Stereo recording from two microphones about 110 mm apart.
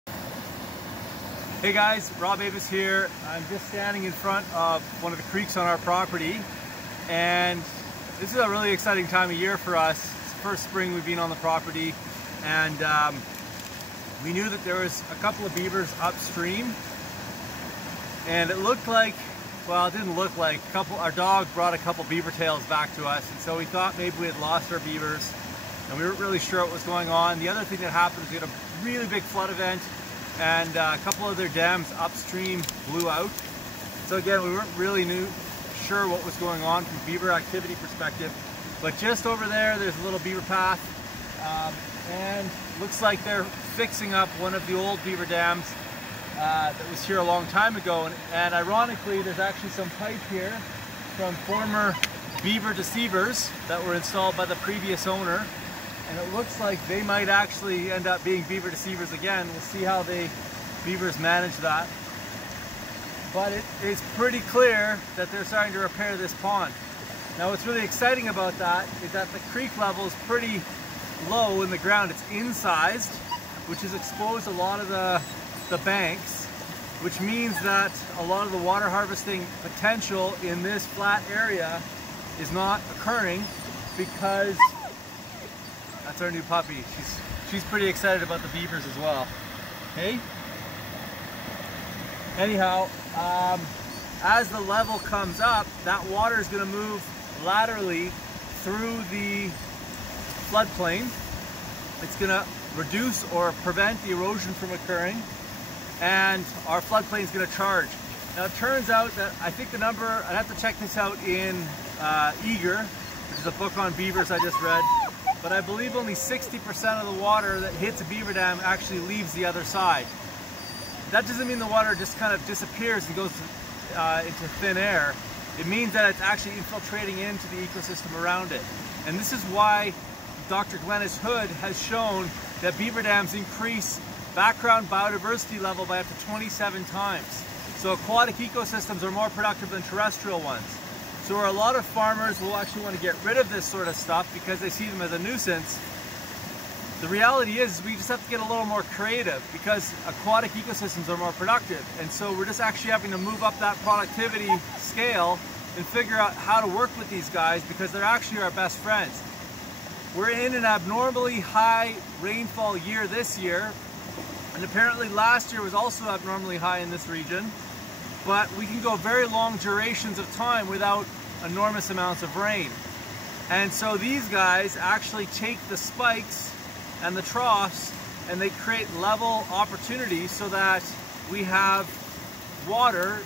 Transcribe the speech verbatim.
Hey guys, Rob Avis here. I'm just standing in front of one of the creeks on our property, and this is a really exciting time of year for us. It's the first spring we've been on the property, and um, we knew that there was a couple of beavers upstream, and it looked like, well, it didn't look like, a couple, our dog brought a couple beaver tails back to us, and so we thought maybe we had lost our beavers, and we weren't really sure what was going on. The other thing that happened is we had a really big flood event, and uh, a couple of their dams upstream blew out. So again, we weren't really new, sure what was going on from a beaver activity perspective. But just over there, there's a little beaver path, um, and looks like they're fixing up one of the old beaver dams uh, that was here a long time ago. And, and ironically, there's actually some pipe here from former beaver deceivers that were installed by the previous owner. And it looks like they might actually end up being beaver deceivers again. We'll see how the beavers manage that. But it is pretty clear that they're starting to repair this pond. Now what's really exciting about that is that the creek level is pretty low in the ground. It's incised, which has exposed a lot of the, the banks, which means that a lot of the water harvesting potential in this flat area is not occurring, because that's our new puppy. She's she's pretty excited about the beavers as well. Hey? Anyhow, um, as the level comes up, that water is going to move laterally through the floodplain. It's going to reduce or prevent the erosion from occurring, and our floodplain is going to charge. Now it turns out that, I think the number, I'd have to check this out in uh, Eager, which is a book on beavers I just read, but I believe only sixty percent of the water that hits a beaver dam actually leaves the other side. That doesn't mean the water just kind of disappears and goes uh, into thin air. It means that it's actually infiltrating into the ecosystem around it. And this is why Doctor Glennis Hood has shown that beaver dams increase background biodiversity level by up to twenty-seven times. So aquatic ecosystems are more productive than terrestrial ones. So where a lot of farmers will actually want to get rid of this sort of stuff because they see them as a nuisance, the reality is, is we just have to get a little more creative, because aquatic ecosystems are more productive. And so we're just actually having to move up that productivity scale and figure out how to work with these guys, because they're actually our best friends. We're in an abnormally high rainfall year this year, and apparently last year was also abnormally high in this region. But we can go very long durations of time without enormous amounts of rain. And so these guys actually take the spikes and the troughs and they create level opportunities so that we have water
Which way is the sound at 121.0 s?
20° left (ahead or behind).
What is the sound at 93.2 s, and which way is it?
Speech, 25° left (ahead or behind).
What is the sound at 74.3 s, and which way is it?
Speech, 20° left (ahead or behind).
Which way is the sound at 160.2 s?
20° left (ahead or behind).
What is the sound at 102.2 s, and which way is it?
Speech, 15° left (ahead or behind).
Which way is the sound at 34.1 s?
15° left (ahead or behind).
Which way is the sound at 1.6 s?
20° left (ahead or behind).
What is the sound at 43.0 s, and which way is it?
Speech, 15° left (ahead or behind).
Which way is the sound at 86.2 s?
20° left (ahead or behind).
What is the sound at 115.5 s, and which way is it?
Speech, 15° left (ahead or behind).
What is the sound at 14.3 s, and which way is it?
Speech, 20° left (ahead or behind).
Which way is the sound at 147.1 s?
20° left (ahead or behind).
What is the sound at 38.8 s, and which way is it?
Speech, 15° left (ahead or behind).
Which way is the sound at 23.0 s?
20° left (ahead or behind).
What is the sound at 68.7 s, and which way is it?
Speech, 15° left (ahead or behind).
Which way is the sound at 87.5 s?
5° left (ahead or behind).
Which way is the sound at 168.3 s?
20° left (ahead or behind).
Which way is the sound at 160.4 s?
15° left (ahead or behind).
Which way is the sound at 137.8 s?
20° left (ahead or behind).